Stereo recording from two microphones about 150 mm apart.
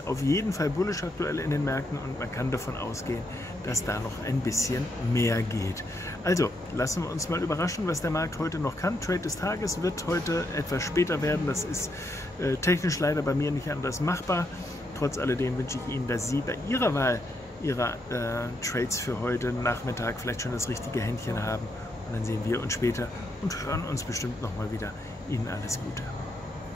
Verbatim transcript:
auf jeden Fall bullisch aktuell in den Märkten und man kann davon ausgehen, dass da noch ein bisschen mehr geht. Also lassen wir uns mal überraschen, was der Markt heute noch kann. Trade des Tages wird heute etwas später werden. Das ist äh, technisch leider bei mir nicht anders machbar. Trotz alledem wünsche ich Ihnen, dass Sie bei Ihrer Wahl Ihrer äh, Trades für heute Nachmittag vielleicht schon das richtige Händchen haben. Und dann sehen wir uns später und hören uns bestimmt nochmal wieder. Ihnen alles Gute.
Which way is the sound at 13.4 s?
20° left (ahead or behind).